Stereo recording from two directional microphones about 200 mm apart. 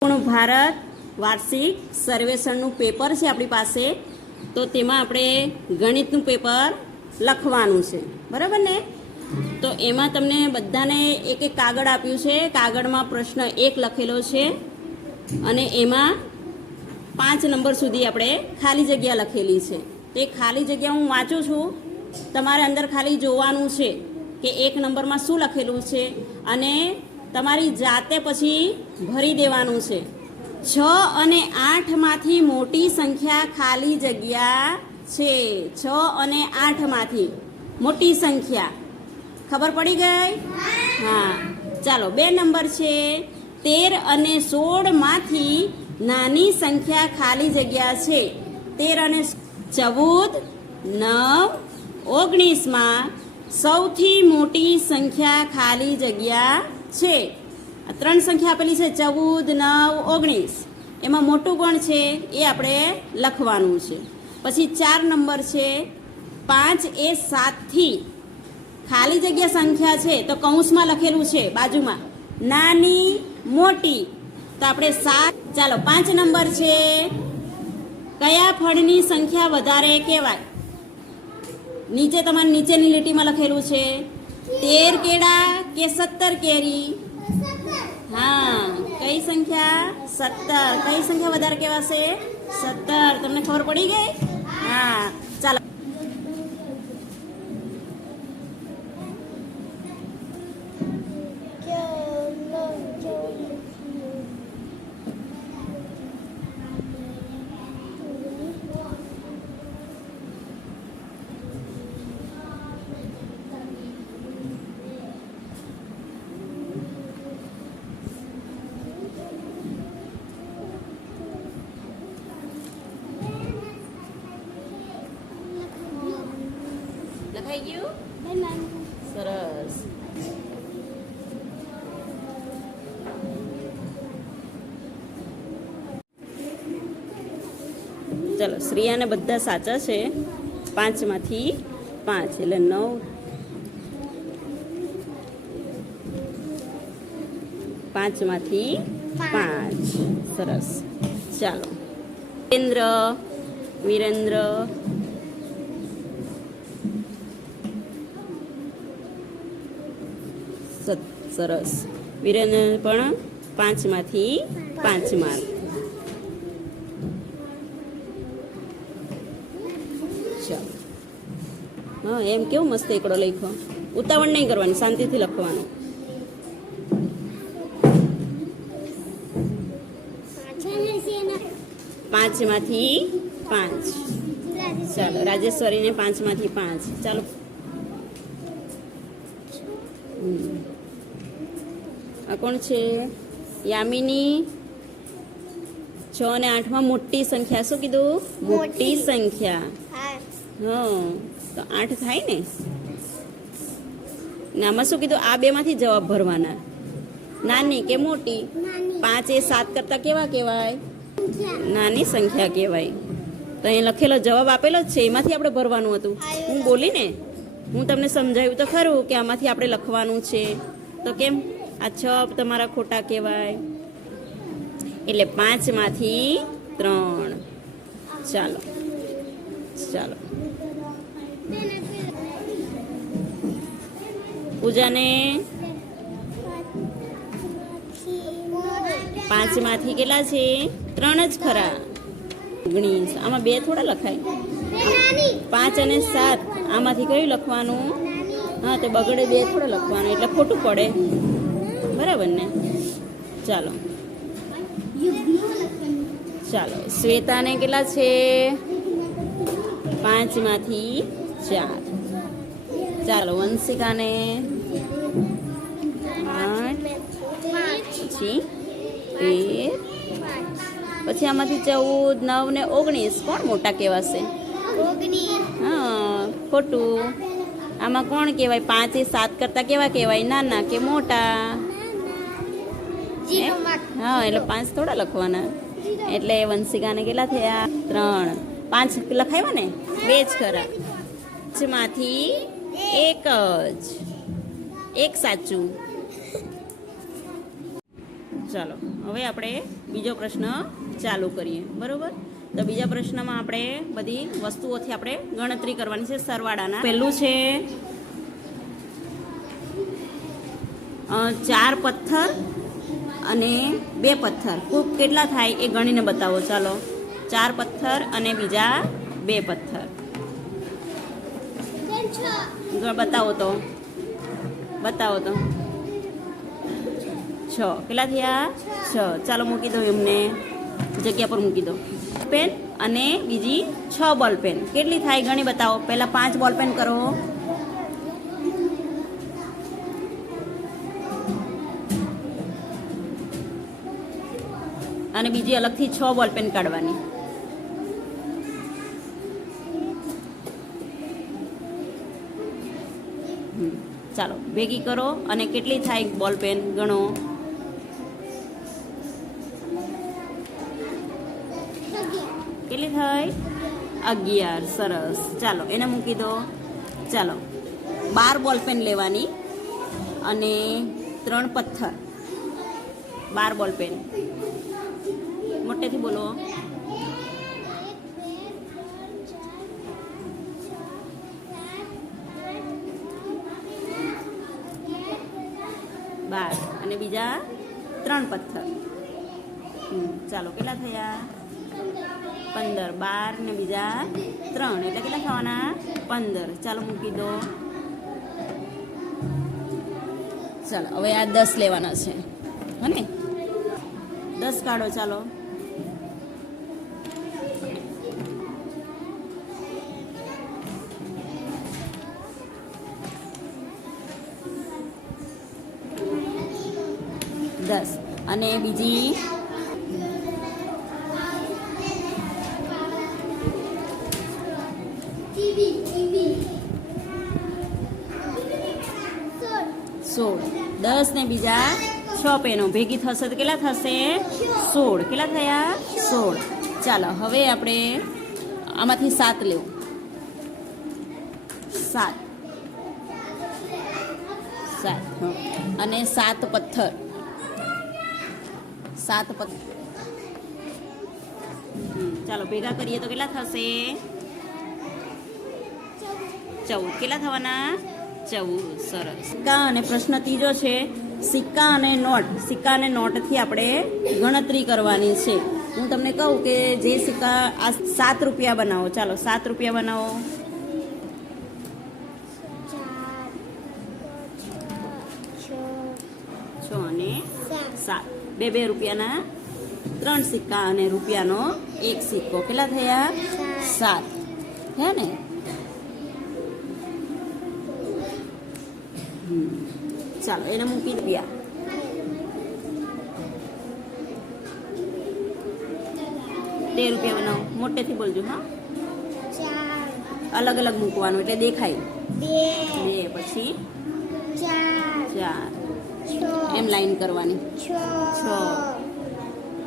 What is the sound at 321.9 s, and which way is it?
Children playing, 25° right (ahead or behind).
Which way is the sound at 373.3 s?
5° left (ahead or behind).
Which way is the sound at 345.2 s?
5° left (ahead or behind).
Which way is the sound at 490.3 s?
15° left (ahead or behind).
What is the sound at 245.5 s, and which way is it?
A woman's voice, 25° right (ahead or behind).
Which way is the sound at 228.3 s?
40° right (ahead or behind).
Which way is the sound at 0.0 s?
15° left (ahead or behind).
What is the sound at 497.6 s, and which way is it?
A woman's voice, 10° left (ahead or behind).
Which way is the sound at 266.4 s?
10° left (ahead or behind).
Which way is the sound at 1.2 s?
15° left (ahead or behind).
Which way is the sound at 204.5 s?
40° right (ahead or behind).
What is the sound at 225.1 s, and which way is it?
A woman's voice, 40° right (ahead or behind).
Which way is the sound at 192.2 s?
30° right (ahead or behind).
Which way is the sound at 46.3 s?
20° left (ahead or behind).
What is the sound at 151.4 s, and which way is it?
Speech, 5° left (ahead or behind).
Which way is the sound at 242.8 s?
30° right (ahead or behind).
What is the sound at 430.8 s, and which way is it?
A woman's voice, 20° left (ahead or behind).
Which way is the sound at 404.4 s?
15° left (ahead or behind).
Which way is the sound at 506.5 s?
20° left (ahead or behind).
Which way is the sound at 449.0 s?
15° left (ahead or behind).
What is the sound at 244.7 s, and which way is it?
Children playing, 60° right (ahead or behind).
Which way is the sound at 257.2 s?
5° right (ahead or behind).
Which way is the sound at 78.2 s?
25° left (ahead or behind).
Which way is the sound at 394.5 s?
15° left (ahead or behind).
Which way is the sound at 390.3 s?
15° left (ahead or behind).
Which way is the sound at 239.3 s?
30° right (ahead or behind).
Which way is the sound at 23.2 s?
25° left (ahead or behind).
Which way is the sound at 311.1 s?
10° left (ahead or behind).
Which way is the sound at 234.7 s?
35° right (ahead or behind).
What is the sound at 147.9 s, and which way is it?
A woman's voice, 5° right (ahead or behind).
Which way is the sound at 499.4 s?
20° right (ahead or behind).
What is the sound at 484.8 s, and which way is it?
A woman's voice, 20° left (ahead or behind).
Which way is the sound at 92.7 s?
25° left (ahead or behind).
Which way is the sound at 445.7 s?
25° left (ahead or behind).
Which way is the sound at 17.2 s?
25° left (ahead or behind).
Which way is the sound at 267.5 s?
55° right (ahead or behind).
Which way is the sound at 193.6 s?
Centre (ahead or behind).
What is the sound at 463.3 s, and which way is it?
A woman's voice, 10° left (ahead or behind).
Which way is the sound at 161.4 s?
20° right (ahead or behind).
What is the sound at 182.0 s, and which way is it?
A woman's voice, 35° right (ahead or behind).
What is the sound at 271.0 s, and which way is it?
A woman's voice, 5° right (ahead or behind).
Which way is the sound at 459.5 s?
15° left (ahead or behind).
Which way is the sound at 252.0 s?
30° right (ahead or behind).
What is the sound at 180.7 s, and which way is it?
Child singing, 25° left (ahead or behind).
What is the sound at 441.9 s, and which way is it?
A woman's voice, 15° left (ahead or behind).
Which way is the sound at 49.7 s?
25° left (ahead or behind).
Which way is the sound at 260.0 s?
25° right (ahead or behind).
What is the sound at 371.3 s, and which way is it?
A woman's voice, 20° left (ahead or behind).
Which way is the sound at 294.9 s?
40° left (ahead or behind).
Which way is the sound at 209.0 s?
35° right (ahead or behind).